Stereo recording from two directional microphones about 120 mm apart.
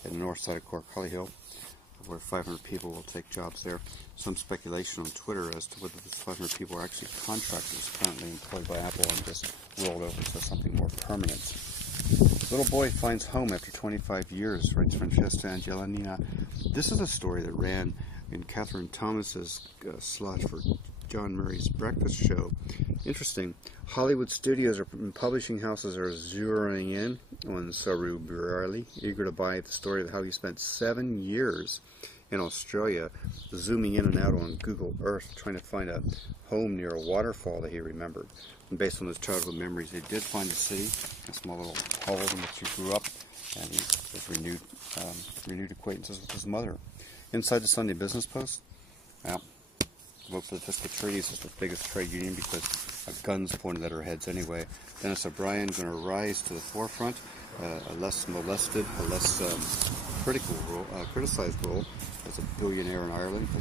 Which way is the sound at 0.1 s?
20° left (ahead or behind).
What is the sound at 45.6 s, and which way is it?
Speech, 25° left (ahead or behind).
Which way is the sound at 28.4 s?
10° right (ahead or behind).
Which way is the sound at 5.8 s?
10° left (ahead or behind).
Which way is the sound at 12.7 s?
25° left (ahead or behind).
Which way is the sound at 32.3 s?
10° left (ahead or behind).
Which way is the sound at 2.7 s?
15° left (ahead or behind).